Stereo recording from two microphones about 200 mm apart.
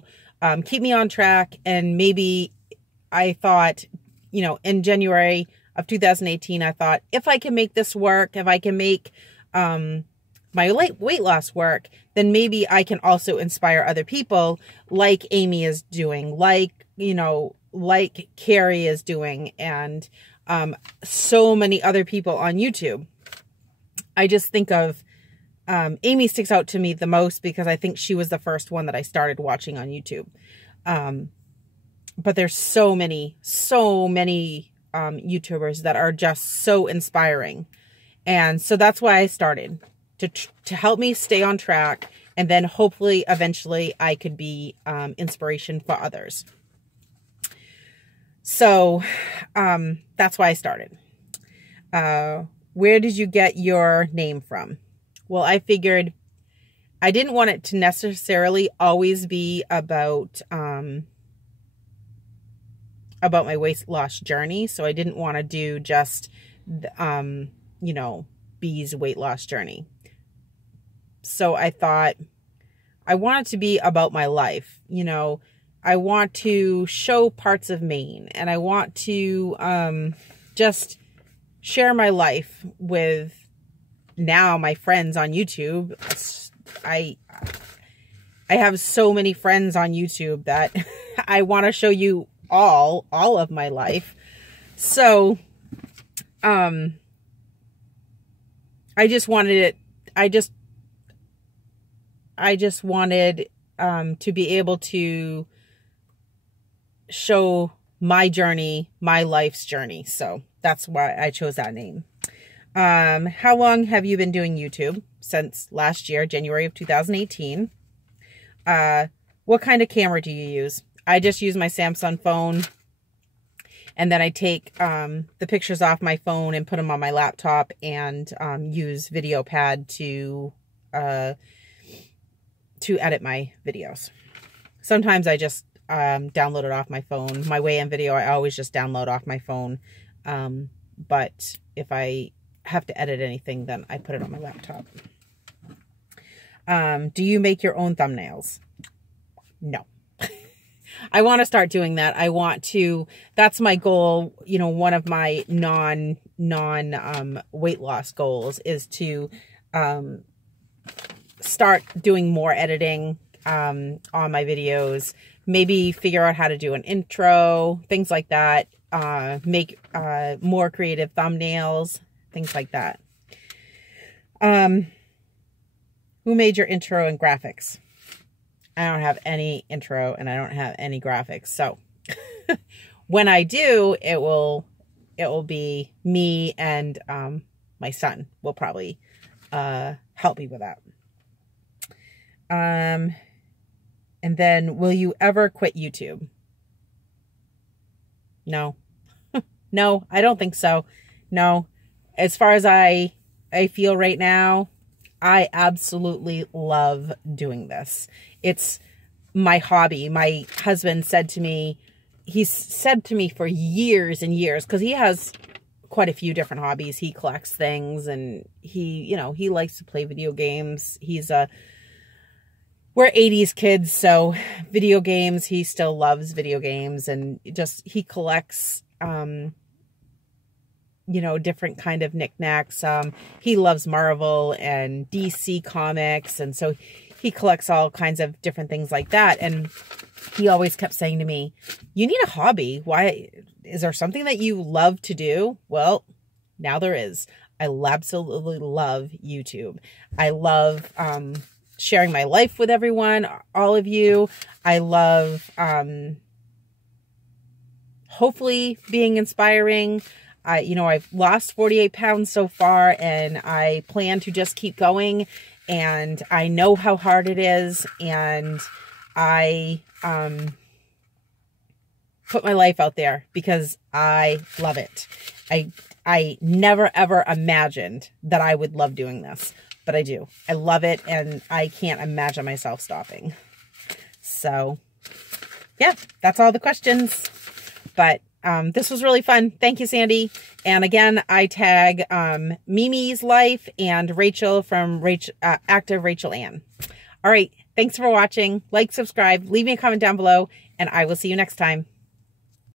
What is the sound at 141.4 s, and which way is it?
Speech, 5° right (ahead or behind).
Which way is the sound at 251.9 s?
5° right (ahead or behind).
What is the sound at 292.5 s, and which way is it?
Speech, 5° right (ahead or behind).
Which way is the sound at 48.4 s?
5° right (ahead or behind).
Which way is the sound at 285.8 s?
10° right (ahead or behind).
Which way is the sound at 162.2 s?
5° right (ahead or behind).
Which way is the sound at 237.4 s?
5° right (ahead or behind).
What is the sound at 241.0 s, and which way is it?
Speech, 10° right (ahead or behind).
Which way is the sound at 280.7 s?
5° right (ahead or behind).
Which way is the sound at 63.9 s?
5° right (ahead or behind).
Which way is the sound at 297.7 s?
5° right (ahead or behind).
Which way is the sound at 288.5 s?
5° right (ahead or behind).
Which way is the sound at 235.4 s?
5° right (ahead or behind).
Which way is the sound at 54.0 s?
5° right (ahead or behind).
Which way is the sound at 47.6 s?
5° right (ahead or behind).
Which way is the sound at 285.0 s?
20° right (ahead or behind).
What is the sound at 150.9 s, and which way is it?
Speech, 5° right (ahead or behind).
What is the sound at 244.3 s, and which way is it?
Speech, 5° right (ahead or behind).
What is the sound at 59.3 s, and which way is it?
Speech, 5° right (ahead or behind).